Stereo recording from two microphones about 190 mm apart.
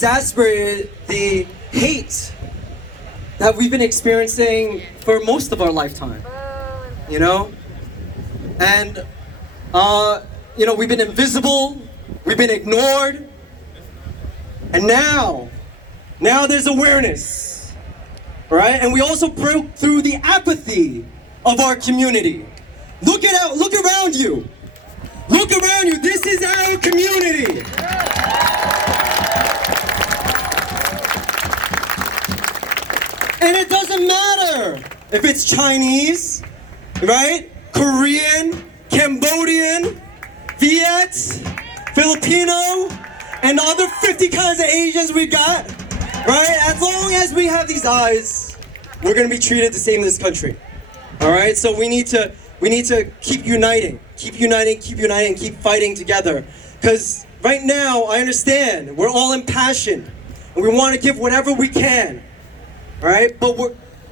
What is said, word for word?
Jasper, the hate that we've been experiencing for most of our lifetime, you know? And, uh, you know, we've been invisible, we've been ignored, and now, now there's awareness, right? And we also broke through the apathy of our community. Look at out, look around you. Look around you, this is our community. And it doesn't matter if it's Chinese, right? Korean, Cambodian, Viet, Filipino, and the other fifty kinds of Asians we got, right? As long as we have these eyes, we're gonna be treated the same in this country. All right, so we need to we need to keep uniting, keep uniting, keep uniting, keep fighting together. Because right now, I understand we're all impassioned, and we want to give whatever we can. All right, but we're,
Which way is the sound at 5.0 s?
5° right (ahead or behind).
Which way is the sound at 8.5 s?
15° right (ahead or behind).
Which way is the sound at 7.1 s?
15° right (ahead or behind).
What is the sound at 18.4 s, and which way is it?
Speech, 20° right (ahead or behind).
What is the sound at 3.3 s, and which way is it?
Speech, 20° right (ahead or behind).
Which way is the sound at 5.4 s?
15° right (ahead or behind).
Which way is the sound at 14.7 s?
15° right (ahead or behind).